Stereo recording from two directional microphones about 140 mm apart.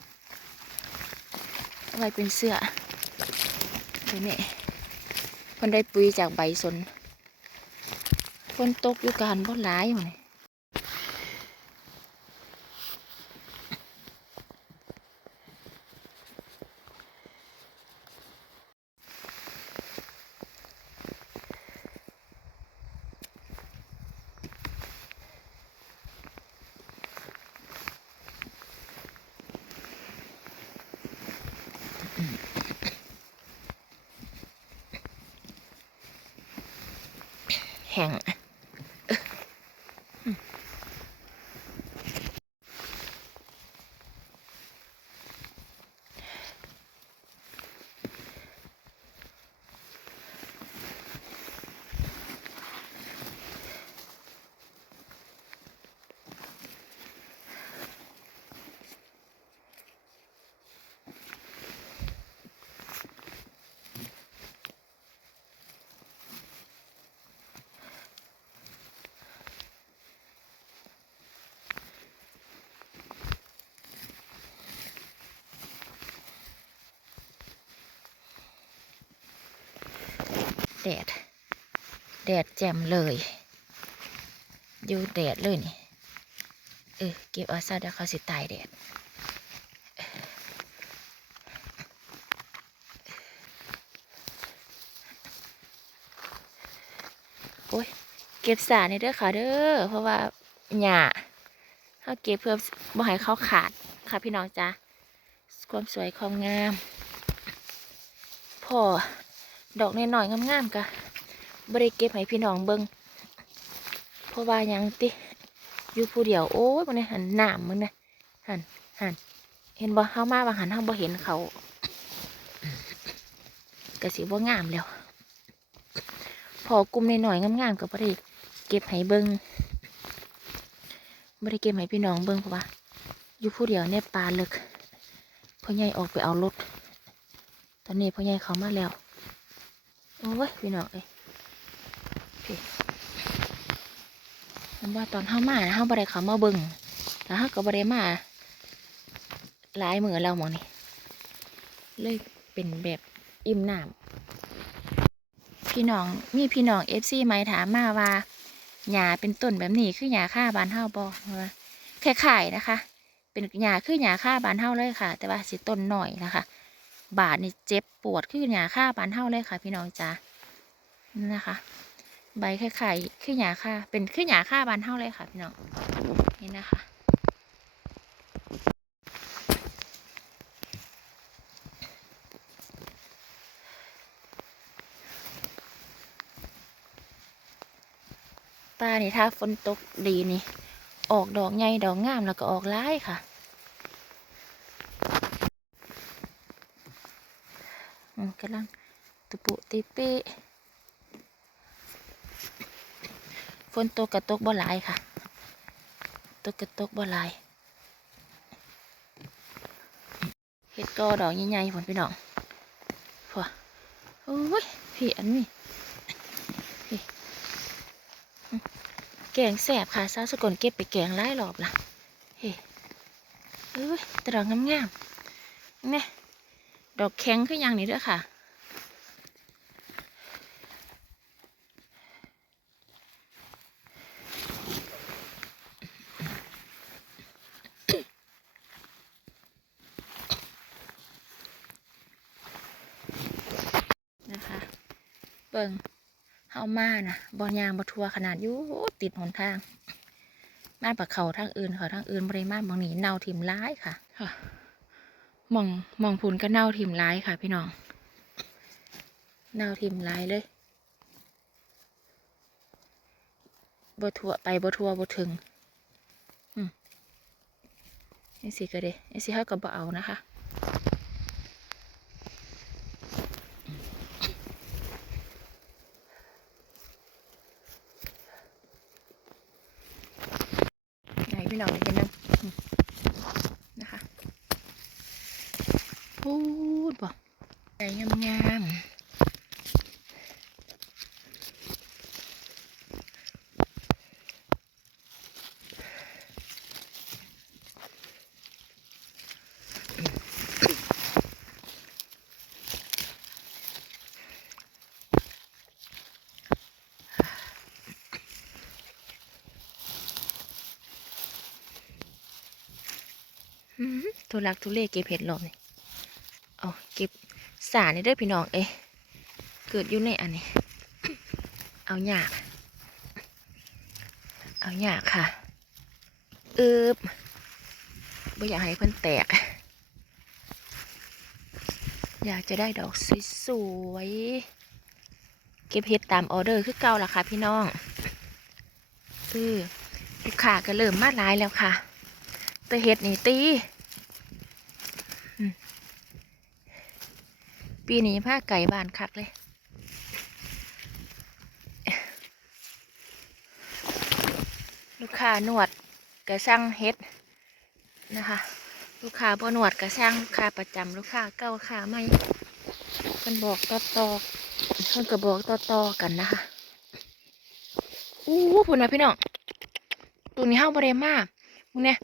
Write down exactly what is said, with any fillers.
เอาไว้เป็นเสื้อเดี๋ยวนี้คนได้ปุ๋ยจากใบสนฝนตกอยู่การบ่หลายอยู่นี่แห้งแดดแดดแจ่มเลยอยู่แดดเลยนี่เออเก็บเอาซะเดี๋ยวเขาสิตายแดดโอ้ยเก็บสานี่เด้อค่ะเด้อเพราะว่าหญ้าเขาเก็บเพื่อบ่ให้เขาขาดค่ะพี่น้องจ้าความสวยความงามพอดอกน้อยๆงามๆกะบ่ได้เก็บให้พี่น้องเบิ่งเพราะว่ายังติอยู่ผู้เดียวโอ้ยมันนี่หันหนามมึงนะหันหันเห็นบ่เฮามาบางหันเฮาบ่เห็นเขาก็สิบ่งามแล้วพอกลุ่มน้อยๆงามๆก็บ่ได้เก็บให้เบิ่งบ่ได้เก็บให้พี่น้องเบิ่งเพราะว่าอยู่ผู้เดียวในป่าลึกพ่อใหญ่ออกไปเอารถตอนนี้พ่อใหญ่เขามาแล้วโอ้ยพี่น้องเอ้ยมันว่าตอนเข้ามาเข้าบ่ได้เขามาเบิ่งแล้วเขาก็บ่ได้มาหลายมือเราหมองนี่เลยเป็นแบบอิ่มน้ำพี่น้องมีพี่น้องเอฟซีไหมถามมาว่าหญ้าเป็นต้นแบบนี้คือหญ้าค่าบานเฮาบ่ว่าคล้ายๆนะคะเป็นหญ้าคือหญ้าค่าบานเฮาเลยค่ะแต่ว่าสิต้นหน่อยนะคะบาดนี่เจ็บปวดคือหญ้าค่าบานเท่าเลยค่ะพี่น้องจ้านะคะใบไข่ไข่คือหญ้าค่าเป็นคือหญ้าค่าบานเท่าเลยค่ะพี่น้องนี่นะคะปลานี่ถ้าฝนตกดีนี่ออกดอกใหญ่ดอกงามแล้วก็ออกหลายค่ะกำลังตุปุติเป ฝนตกกระตกบ่หลายค่ะตกกระตกบ่หลายเห็ดกอดอกใหญ่ๆผลพี่น้องพอโอ้ยพี่อันนี้พี่แกงแสบค่ะซาสกลเก็บไปแกงหลายรอบละเฮ้ยเอ้ยแต่ดอกงามๆนี่ดอกแข็งขึ้นอย่างนี้ด้วยค่ะนะคะเบิ่งเฮามานะบ่ยางบ่ทัวขนาดอยู่ติดหนทางมาปะเขาทางอื่นเขาทางอื่นบริมาบางนี้เน่าถิ่มร้ายค่ะมองมองพูนก็เน่าถิ่มร้ายค่ะพี่น้องเน่าถิ่มร้ายเลยบ่ทัวไปบ่ทัวบ่ถึงอืมนี่สิก็เด้นี่สิเฮาก็บ่เอานะคะพี่น้องเห็นนะนะคะพูดบอกใจงามงามทุลักทุเลเก็บเห็ดหลบนี่เอาเก็บสานี่เด้อพี่น้องเอ้เกิดอยู่ในอันนี้เอาหยากเอาหยากค่ะเอิบไม่อยากให้เพิ่นแตกอยากจะได้ดอกสวยๆเก็บเห็ดตามออเดอร์คือเก่าล่ะค่ะพี่น้องเออลูกค้าก็เริ่มมาหลายแล้วค่ะแต่เห็ดนี่ตีปีนี้ผ้าไก่บานคักเลยลูกค้าหนวดกระช่างเฮ็ดนะคะลูกค้าบ่หนวดกระช่างลูกค้าประจำลูกค้าเก่าค้าไม่เพิ่นบอกต่อต่อเพิ่นก็บอกต่อต่อกันนะคะอู้พุ่นนะพี่น้องตัวนี้เฮาบ่ได้มามึงเนี่ย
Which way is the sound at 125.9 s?
20° left (ahead or behind).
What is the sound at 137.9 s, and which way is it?
Speech, 25° left (ahead or behind).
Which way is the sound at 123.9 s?
10° left (ahead or behind).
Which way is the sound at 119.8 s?
10° left (ahead or behind).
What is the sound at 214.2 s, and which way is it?
Speech, 20° right (ahead or behind).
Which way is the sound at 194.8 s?
10° left (ahead or behind).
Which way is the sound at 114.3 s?
15° left (ahead or behind).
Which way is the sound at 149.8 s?
Centre (ahead or behind).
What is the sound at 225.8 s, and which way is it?
Speech, 10° left (ahead or behind).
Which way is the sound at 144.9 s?
5° left (ahead or behind).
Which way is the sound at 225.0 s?
10° left (ahead or behind).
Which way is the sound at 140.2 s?
20° left (ahead or behind).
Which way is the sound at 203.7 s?
5° left (ahead or behind).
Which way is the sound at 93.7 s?
35° left (ahead or behind).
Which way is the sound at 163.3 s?
5° left (ahead or behind).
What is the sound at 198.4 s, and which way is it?
Speech, 10° left (ahead or behind).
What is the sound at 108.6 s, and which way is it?
Speech, 10° left (ahead or behind).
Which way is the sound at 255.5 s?
10° right (ahead or behind).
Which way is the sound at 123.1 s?
5° left (ahead or behind).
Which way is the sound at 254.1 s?
Centre (ahead or behind).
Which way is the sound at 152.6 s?
5° left (ahead or behind).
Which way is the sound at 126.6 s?
15° left (ahead or behind).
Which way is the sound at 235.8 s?
Centre (ahead or behind).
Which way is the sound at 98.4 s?
Centre (ahead or behind).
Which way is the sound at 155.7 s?
15° left (ahead or behind).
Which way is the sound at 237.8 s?
5° left (ahead or behind).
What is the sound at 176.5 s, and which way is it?
Speech, 5° left (ahead or behind).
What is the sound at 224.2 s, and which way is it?
Speech, 5° left (ahead or behind).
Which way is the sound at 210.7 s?
10° left (ahead or behind).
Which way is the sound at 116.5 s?
15° left (ahead or behind).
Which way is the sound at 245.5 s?
15° left (ahead or behind).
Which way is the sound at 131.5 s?
15° left (ahead or behind).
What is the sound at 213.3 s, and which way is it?
Speech, 10° left (ahead or behind).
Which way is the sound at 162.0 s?
5° left (ahead or behind).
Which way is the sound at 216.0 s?
Centre (ahead or behind).